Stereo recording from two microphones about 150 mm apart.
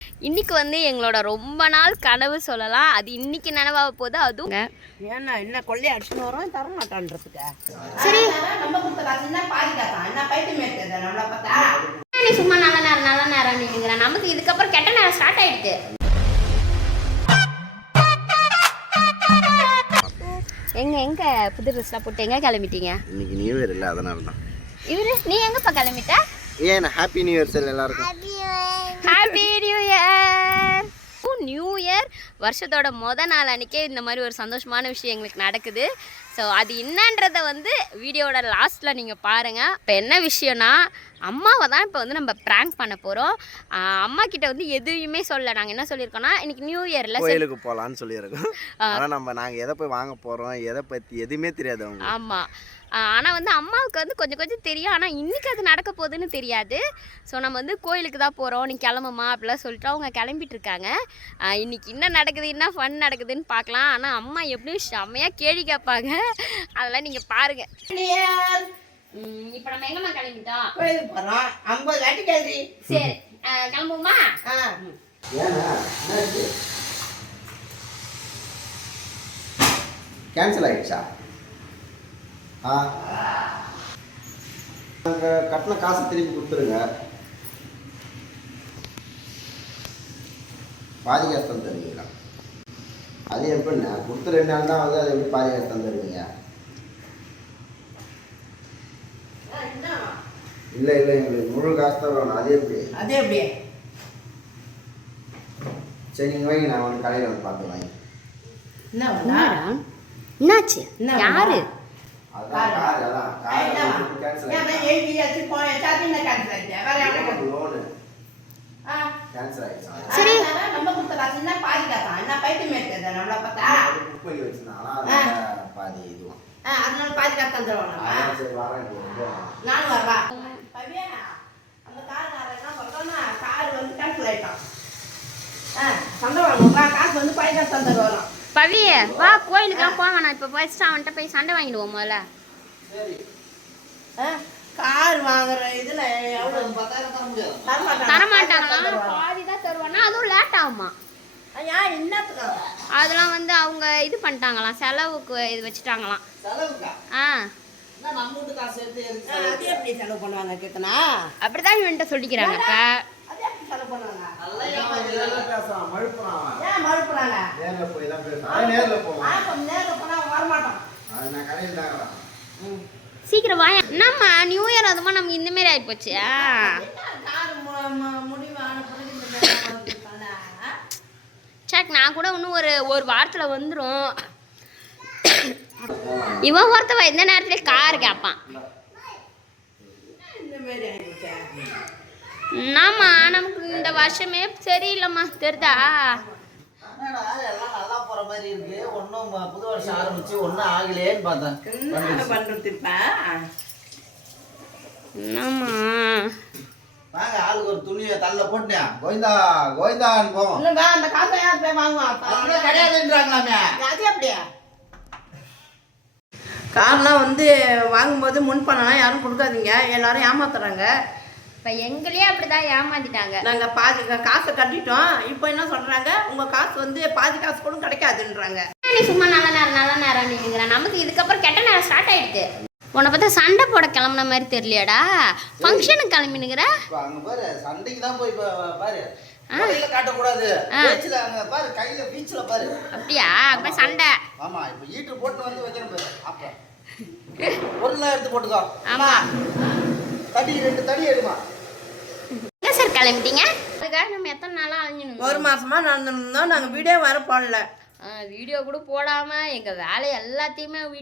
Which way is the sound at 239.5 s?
Centre (ahead or behind).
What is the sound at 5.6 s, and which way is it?
Speech, 90° right.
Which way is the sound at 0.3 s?
5° left (ahead or behind).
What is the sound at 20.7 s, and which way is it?
Speech, 10° left (ahead or behind).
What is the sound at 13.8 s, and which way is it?
Speech, 10° left (ahead or behind).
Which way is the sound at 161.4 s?
15° left (ahead or behind).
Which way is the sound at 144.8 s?
5° left (ahead or behind).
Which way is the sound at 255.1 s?
25° right (ahead or behind).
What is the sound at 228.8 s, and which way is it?
A woman's voice, centre (ahead or behind).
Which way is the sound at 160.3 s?
30° left (ahead or behind).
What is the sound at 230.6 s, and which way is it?
A woman's voice, 15° left (ahead or behind).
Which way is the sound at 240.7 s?
Centre (ahead or behind).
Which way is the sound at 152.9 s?
15° left (ahead or behind).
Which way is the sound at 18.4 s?
Centre (ahead or behind).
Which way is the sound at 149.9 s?
35° left (ahead or behind).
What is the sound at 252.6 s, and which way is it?
A child's voice, centre (ahead or behind).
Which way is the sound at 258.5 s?
Centre (ahead or behind).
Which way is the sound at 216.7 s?
25° right (ahead or behind).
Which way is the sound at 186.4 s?
5° right (ahead or behind).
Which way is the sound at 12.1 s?
Centre (ahead or behind).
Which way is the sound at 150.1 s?
20° left (ahead or behind).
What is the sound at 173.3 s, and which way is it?
Speech, 15° left (ahead or behind).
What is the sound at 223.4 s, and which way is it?
A woman's voice, 25° right (ahead or behind).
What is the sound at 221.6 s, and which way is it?
A woman's voice, 15° left (ahead or behind).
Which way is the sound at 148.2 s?
15° left (ahead or behind).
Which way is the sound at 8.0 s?
15° right (ahead or behind).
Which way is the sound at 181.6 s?
5° left (ahead or behind).